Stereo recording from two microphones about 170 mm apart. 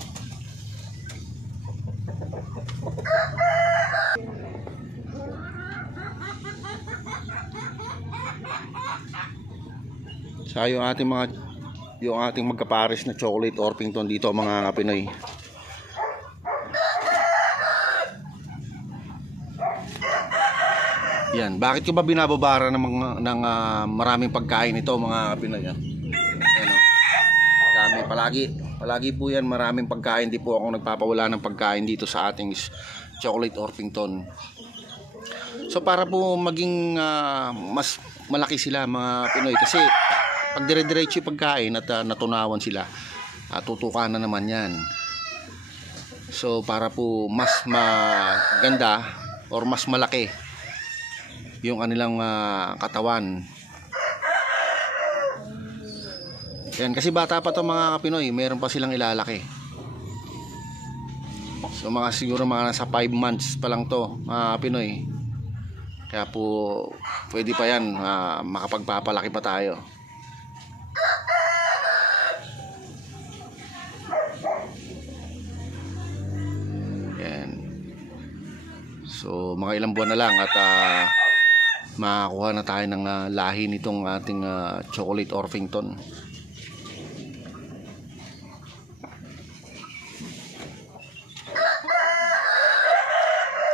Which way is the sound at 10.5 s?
5° left (ahead or behind).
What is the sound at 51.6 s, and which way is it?
Chicken, centre (ahead or behind).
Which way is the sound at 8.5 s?
35° left (ahead or behind).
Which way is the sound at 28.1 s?
10° left (ahead or behind).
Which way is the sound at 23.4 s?
5° right (ahead or behind).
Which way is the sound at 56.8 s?
10° right (ahead or behind).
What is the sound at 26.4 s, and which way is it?
Chicken, 65° left (ahead or behind).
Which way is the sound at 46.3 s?
Centre (ahead or behind).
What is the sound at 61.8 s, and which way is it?
Chicken, 5° right (ahead or behind).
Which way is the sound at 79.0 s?
5° right (ahead or behind).